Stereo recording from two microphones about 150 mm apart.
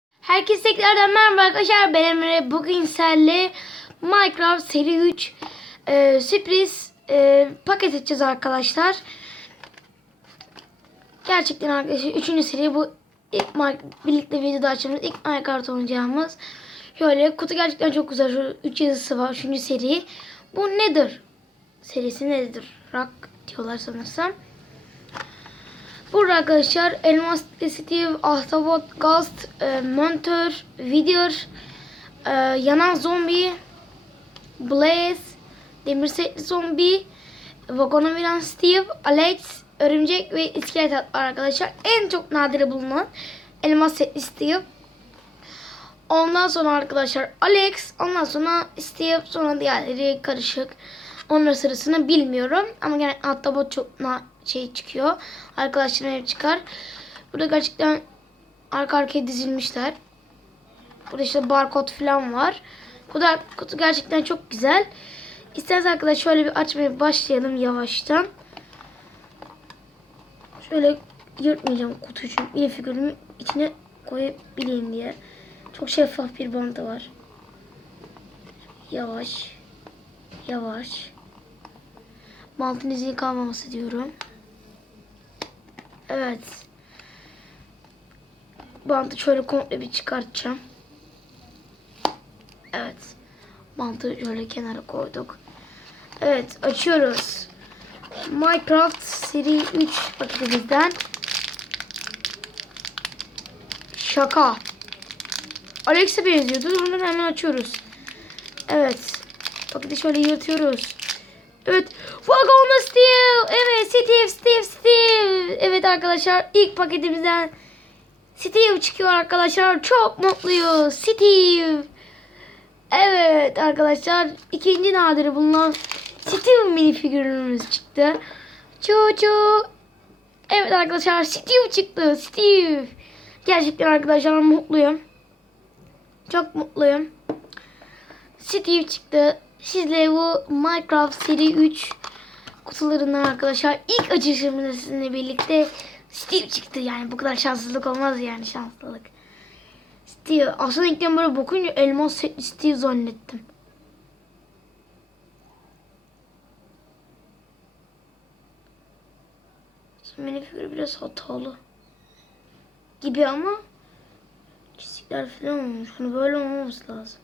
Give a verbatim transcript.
Herkese tekrardan merhaba arkadaşlar, ben Emre. Bugün sizlerle Minecraft seri üç e, sürpriz e, paket edeceğiz arkadaşlar. Gerçekten arkadaşlar üçüncü seri bu. İlk birlikte videoda açtığımız ilk Minecraft oynayacağımız. Şöyle kutu gerçekten çok güzel. Şu üç yazısı var. Üçüncü seri. Bu nedir? Serisi nedir? Rock diyorlar sanırsam. Burada arkadaşlar elmas, Steve, ahtapot, ghost, e, mentor, video, e, yanan zombi, blaze, demir setli zombi, vagona binen Steve, Alex, örümcek ve iskelet var arkadaşlar. En çok nadire bulunan elmas setli Steve. Ondan sonra arkadaşlar Alex, ondan sonra Steve, sonra diğerleri karışık. Onlar sırasını bilmiyorum ama yani ahtapot çok na şey çıkıyor. Arkadaşlarım hep çıkar. Burada gerçekten arka arkaya dizilmişler. Burada işte barkod falan var. Bu da kutu gerçekten çok güzel. İsterseniz arkadaşlar şöyle bir açmaya başlayalım yavaştan. Şöyle yırtmayacağım kutuyu çünkü bir figürümü içine koyabileyim diye. Çok şeffaf bir bandı var. Yavaş. Yavaş. Bantın izini kalmaması diyorum. Evet. Bantı şöyle komple bir çıkartacağım. Evet. Bantı şöyle kenara koyduk. Evet, açıyoruz. Minecraft seri üç paketimizden. Şaka. Alex'e benziyordu. Ondan hemen açıyoruz. Evet. Paketi şöyle yırtıyoruz. Evet. Vagona Steve. Evet. Steve, Steve, Steve. Evet arkadaşlar. İlk paketimizden Steve çıkıyor arkadaşlar. Çok mutluyuz. Steve. Evet arkadaşlar. İkinci nadiri bulunan Steve mini figürümüz çıktı. Çu. Evet arkadaşlar. Steve çıktı. Steve. Gerçekten arkadaşlar mutluyum. Çok mutluyum. Steve çıktı. Sizle bu Minecraft seri üç kutularından arkadaşlar ilk açışımızda sizinle birlikte Steve çıktı. Yani bu kadar şanslılık olmaz yani, şanslılık. Steve. Aslında ilkten böyle bakınca elmas setli Steve zannettim. Mini figürü biraz hatalı gibi ama çizikler falan olmuş. Bunu böyle olmaması lazım.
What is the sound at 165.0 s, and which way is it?
A woman's voice, 10° left (ahead or behind).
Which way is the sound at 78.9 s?
10° left (ahead or behind).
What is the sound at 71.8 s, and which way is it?
A woman's voice, 15° left (ahead or behind).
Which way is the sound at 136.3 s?
15° left (ahead or behind).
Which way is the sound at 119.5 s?
10° left (ahead or behind).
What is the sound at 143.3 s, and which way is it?
A woman's voice, 10° left (ahead or behind).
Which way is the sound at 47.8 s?
Centre (ahead or behind).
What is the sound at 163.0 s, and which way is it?
A woman's voice, 10° left (ahead or behind).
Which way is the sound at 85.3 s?
5° left (ahead or behind).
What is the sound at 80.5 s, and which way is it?
A woman's voice, 15° left (ahead or behind).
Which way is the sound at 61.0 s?
Centre (ahead or behind).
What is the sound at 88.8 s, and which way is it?
A woman's voice, 10° left (ahead or behind).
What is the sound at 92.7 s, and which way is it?
A woman's voice, 10° left (ahead or behind).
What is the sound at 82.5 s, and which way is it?
A woman's voice, 5° left (ahead or behind).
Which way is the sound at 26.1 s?
Centre (ahead or behind).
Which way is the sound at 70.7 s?
15° left (ahead or behind).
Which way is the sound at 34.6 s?
Centre (ahead or behind).